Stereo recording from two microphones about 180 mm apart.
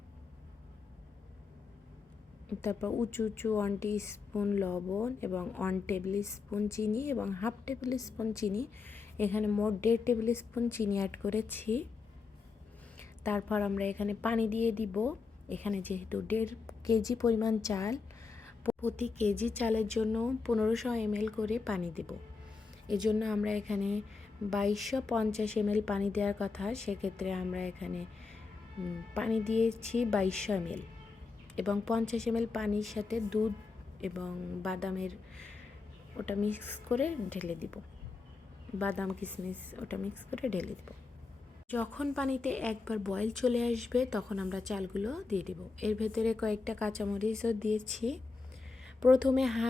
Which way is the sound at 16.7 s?
20° left (ahead or behind).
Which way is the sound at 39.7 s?
10° left (ahead or behind).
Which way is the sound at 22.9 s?
5° right (ahead or behind).